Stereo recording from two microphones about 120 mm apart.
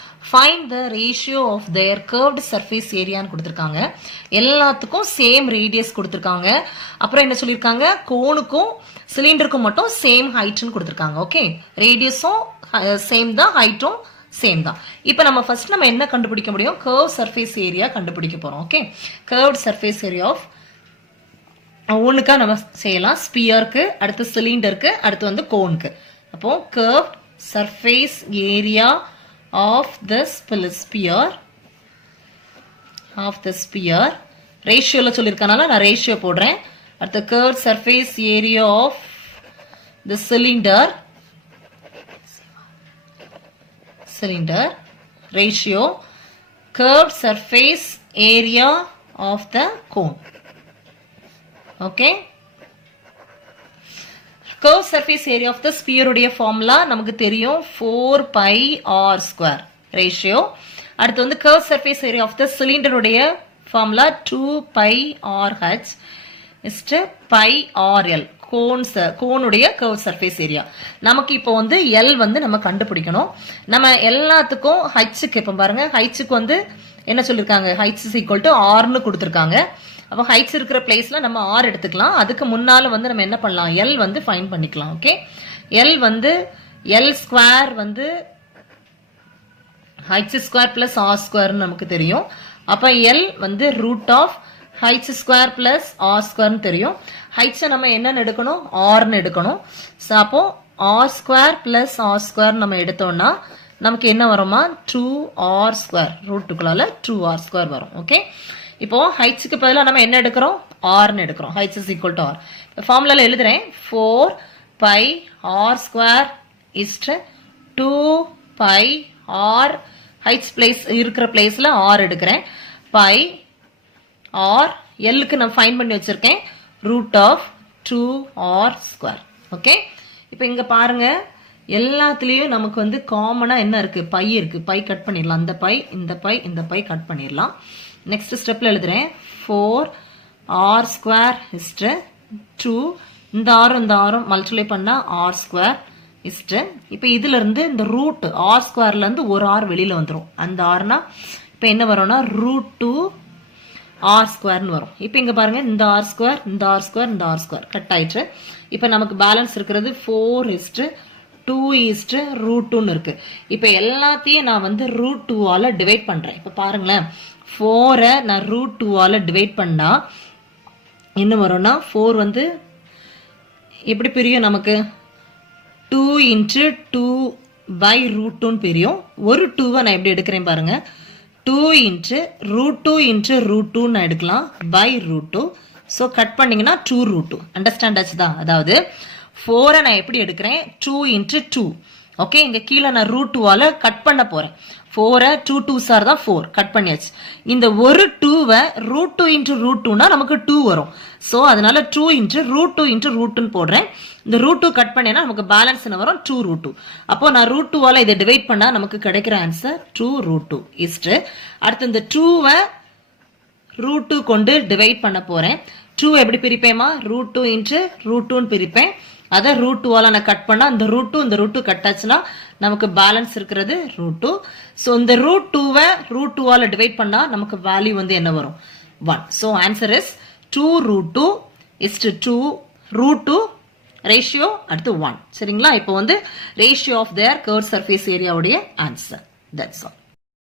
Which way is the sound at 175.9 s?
50° left (ahead or behind).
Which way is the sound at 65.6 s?
50° left (ahead or behind).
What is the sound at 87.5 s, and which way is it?
A woman's voice, 45° left (ahead or behind).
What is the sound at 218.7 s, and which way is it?
A woman's voice, 45° left (ahead or behind).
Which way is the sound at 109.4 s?
45° left (ahead or behind).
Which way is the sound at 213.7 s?
50° left (ahead or behind).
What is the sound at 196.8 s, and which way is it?
Speech, 40° left (ahead or behind).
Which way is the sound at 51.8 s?
50° left (ahead or behind).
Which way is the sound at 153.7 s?
45° left (ahead or behind).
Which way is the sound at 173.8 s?
50° left (ahead or behind).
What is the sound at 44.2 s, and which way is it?
A woman's voice, 45° left (ahead or behind).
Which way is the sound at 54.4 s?
55° left (ahead or behind).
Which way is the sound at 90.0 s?
45° left (ahead or behind).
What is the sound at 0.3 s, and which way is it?
Speech, 45° left (ahead or behind).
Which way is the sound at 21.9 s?
60° left (ahead or behind).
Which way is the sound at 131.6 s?
45° left (ahead or behind).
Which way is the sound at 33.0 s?
55° left (ahead or behind).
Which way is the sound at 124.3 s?
45° left (ahead or behind).